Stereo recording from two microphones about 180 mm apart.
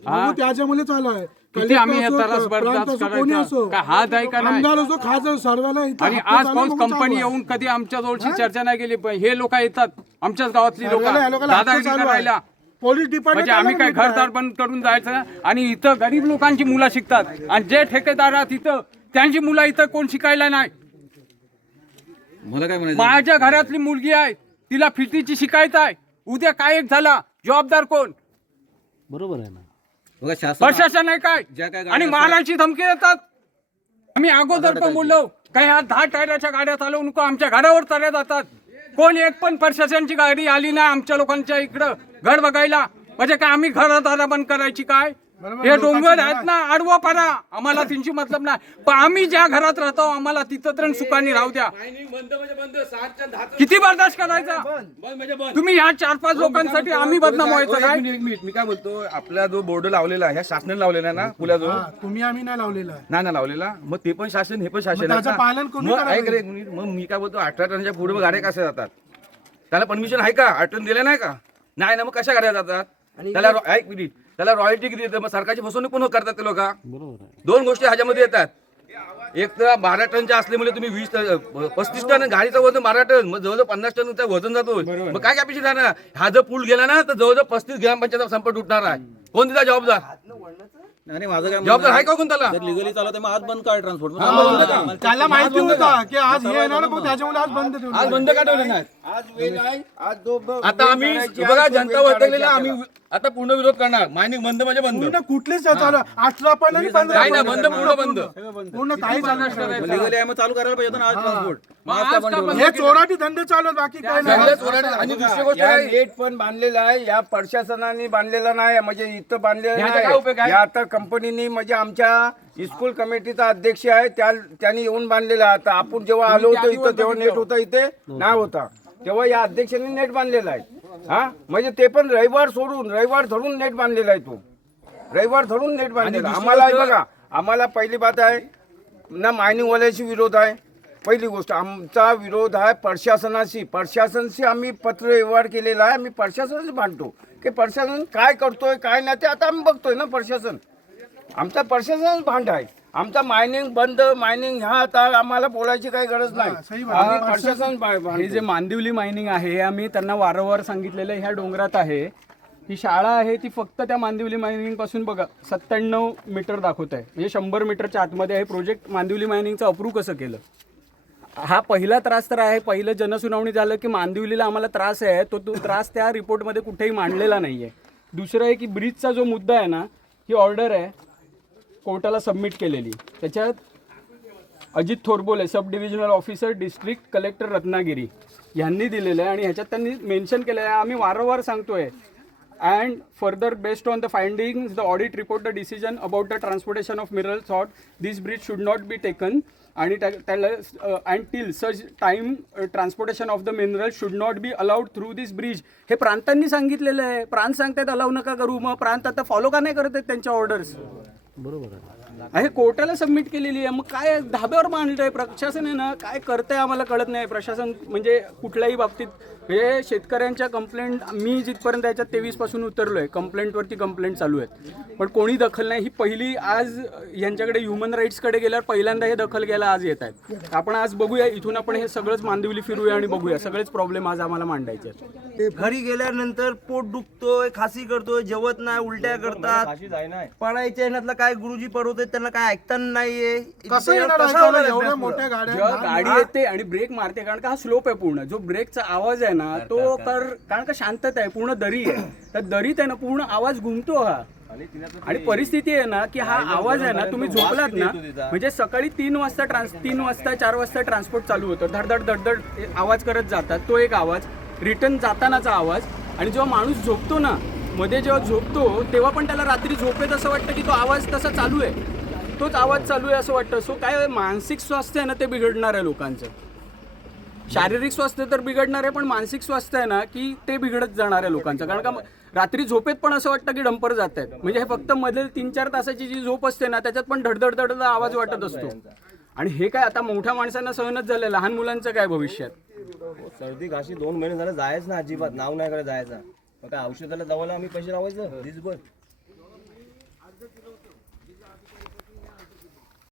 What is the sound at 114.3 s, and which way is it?
A man's voice, 25° right (ahead or behind).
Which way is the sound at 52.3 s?
55° right (ahead or behind).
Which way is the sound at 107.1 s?
5° left (ahead or behind).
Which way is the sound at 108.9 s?
20° left (ahead or behind).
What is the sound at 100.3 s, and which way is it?
Speech, 15° right (ahead or behind).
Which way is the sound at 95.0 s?
5° right (ahead or behind).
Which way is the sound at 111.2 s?
20° left (ahead or behind).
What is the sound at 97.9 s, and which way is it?
A man's voice, 20° right (ahead or behind).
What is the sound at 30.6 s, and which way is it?
A man's voice, 10° right (ahead or behind).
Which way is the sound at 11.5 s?
5° right (ahead or behind).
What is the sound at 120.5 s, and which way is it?
Speech, 10° right (ahead or behind).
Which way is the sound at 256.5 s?
10° right (ahead or behind).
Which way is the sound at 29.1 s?
35° left (ahead or behind).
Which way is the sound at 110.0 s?
45° left (ahead or behind).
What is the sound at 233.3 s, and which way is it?
Speech, 5° left (ahead or behind).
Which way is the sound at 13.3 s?
5° right (ahead or behind).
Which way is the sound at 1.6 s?
5° right (ahead or behind).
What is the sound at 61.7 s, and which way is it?
A man's voice, 35° left (ahead or behind).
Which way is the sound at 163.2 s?
5° right (ahead or behind).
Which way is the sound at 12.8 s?
25° left (ahead or behind).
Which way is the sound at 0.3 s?
35° left (ahead or behind).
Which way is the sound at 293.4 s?
75° left (ahead or behind).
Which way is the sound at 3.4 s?
30° left (ahead or behind).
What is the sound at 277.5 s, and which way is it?
Speech, centre (ahead or behind).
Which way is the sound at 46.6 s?
Centre (ahead or behind).